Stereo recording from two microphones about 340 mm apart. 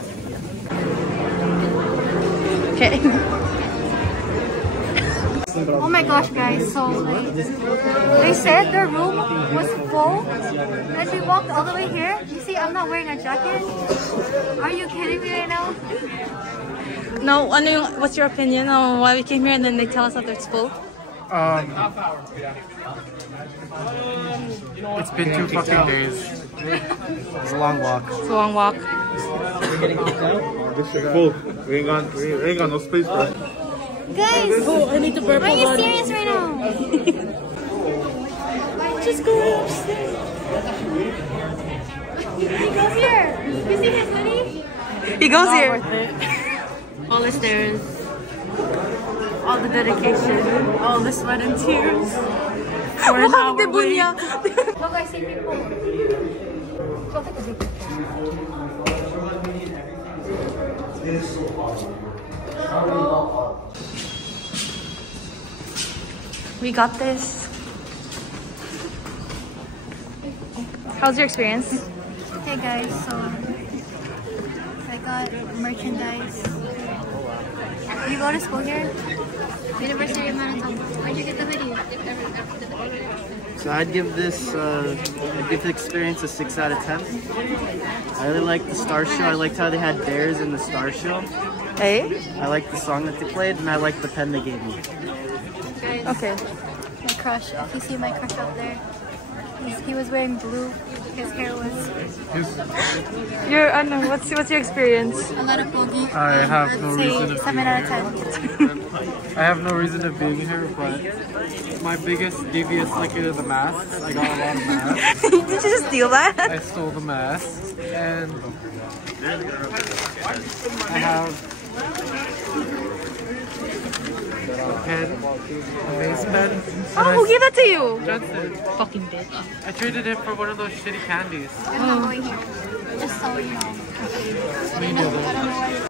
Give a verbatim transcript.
Okay. Oh my gosh, guys, so they said the room was full and we walked all the way here. You see, I'm not wearing a jacket. Are you kidding me right now? No, what's your opinion on why we came here and then they tell us that it's full? Um, it's been two fucking days. It's a long walk. It's a long walk. We're getting kicked out? Full. We ain't got, we ain't got no space for it. Guys! Oh, I need to burp. Are you body. serious right now? Just go upstairs. He goes here. You see his hoodie? He goes Not here. All the stairs. All the dedication. All the sweat and tears. For an hour wait. Look, I see people. Go take a big picture. We got this. How's your experience? Hey guys, so I got merchandise. You go to school here? University of Manitoba. Where'd you get the hoodie? So I'd give this, uh, I'd give the experience a six out of ten. I really liked the Star Show. I liked how they had bears in the Star Show. Hey? I liked the song that they played, and I liked the pen they gave me. Guys, okay. My crush. If you see my crush out there, he's, he was wearing blue. His hair was. Your, I don't know. What's what's your experience? A lot of bogey. I have no reason to seven out of ten. I have no reason to be here, but my biggest devious liking of the masks. I got a lot of masks. Did you just steal that? I stole the masks, and I have a pen, a base pen. Oh, who gave that to you? Justin. Fucking bitch. I traded it for one of those shitty candies. I'm not going here. Just so you know. I don't know why.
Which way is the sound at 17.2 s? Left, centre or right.
Centre.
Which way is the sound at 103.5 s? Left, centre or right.
Centre.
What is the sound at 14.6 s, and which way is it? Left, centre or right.
A woman's voice, centre.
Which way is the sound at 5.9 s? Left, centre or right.
Right.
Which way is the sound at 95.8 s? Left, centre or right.
Left.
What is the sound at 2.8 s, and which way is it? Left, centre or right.
A woman's voice, centre.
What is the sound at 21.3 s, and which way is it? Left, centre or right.
Speech, centre.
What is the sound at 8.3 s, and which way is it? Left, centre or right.
A woman's voice, centre.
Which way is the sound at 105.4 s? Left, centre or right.
Right.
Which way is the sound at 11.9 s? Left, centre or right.
Centre.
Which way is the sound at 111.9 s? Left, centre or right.
Centre.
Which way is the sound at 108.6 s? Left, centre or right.
Centre.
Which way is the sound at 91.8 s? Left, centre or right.
Centre.